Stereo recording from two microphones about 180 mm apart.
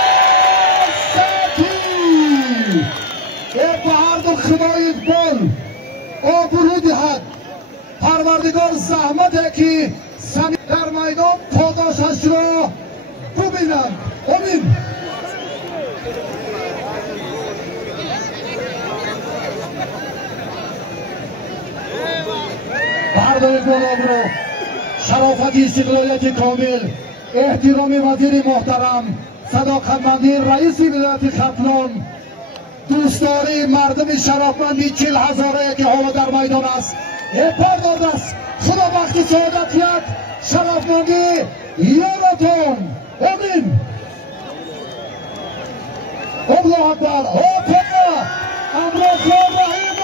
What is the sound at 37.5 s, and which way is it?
Speech, 50° right (ahead or behind).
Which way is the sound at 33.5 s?
50° right (ahead or behind).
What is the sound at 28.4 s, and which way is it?
A man's voice, 50° right (ahead or behind).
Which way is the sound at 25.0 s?
50° right (ahead or behind).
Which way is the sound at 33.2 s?
50° right (ahead or behind).